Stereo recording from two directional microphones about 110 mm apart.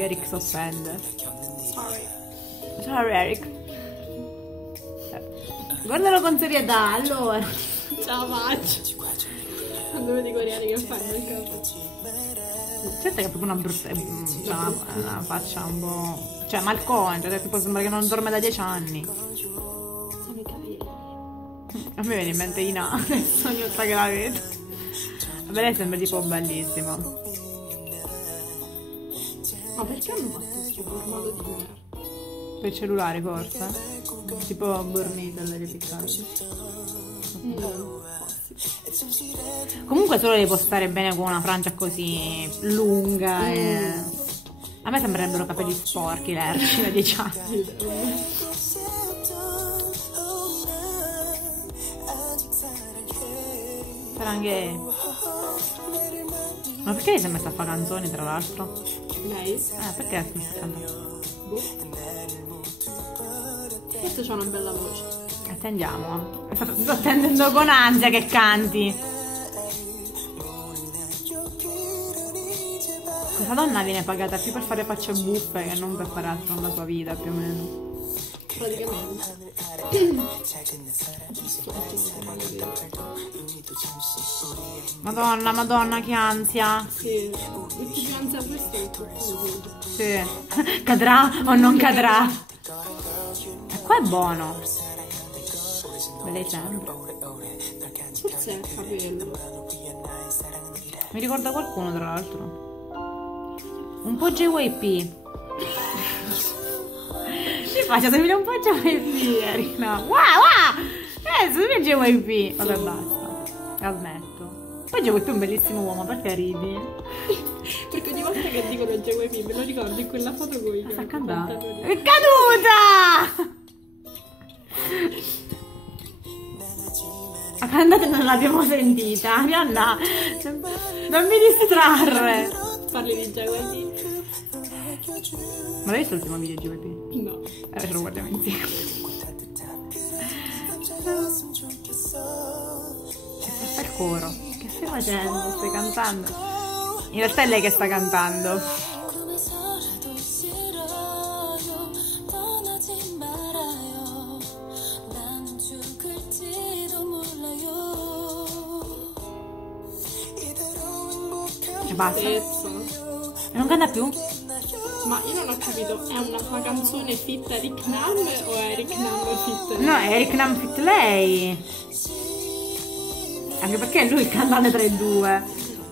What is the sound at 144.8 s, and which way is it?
Speech, 10° right (ahead or behind).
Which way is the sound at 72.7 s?
Centre (ahead or behind).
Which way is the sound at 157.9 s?
Centre (ahead or behind).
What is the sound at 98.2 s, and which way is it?
Music, 60° right (ahead or behind).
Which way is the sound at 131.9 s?
5° right (ahead or behind).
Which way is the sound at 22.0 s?
5° right (ahead or behind).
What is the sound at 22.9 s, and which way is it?
A woman's voice, 15° right (ahead or behind).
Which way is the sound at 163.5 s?
Centre (ahead or behind).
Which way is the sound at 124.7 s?
Centre (ahead or behind).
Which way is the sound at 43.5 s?
Centre (ahead or behind).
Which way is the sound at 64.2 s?
50° right (ahead or behind).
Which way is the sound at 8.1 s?
55° right (ahead or behind).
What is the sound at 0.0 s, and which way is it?
Speech, centre (ahead or behind).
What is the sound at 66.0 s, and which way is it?
Speech, 5° left (ahead or behind).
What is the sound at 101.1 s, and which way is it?
Speech, centre (ahead or behind).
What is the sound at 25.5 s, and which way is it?
Speech, centre (ahead or behind).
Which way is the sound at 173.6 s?
5° right (ahead or behind).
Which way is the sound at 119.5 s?
60° right (ahead or behind).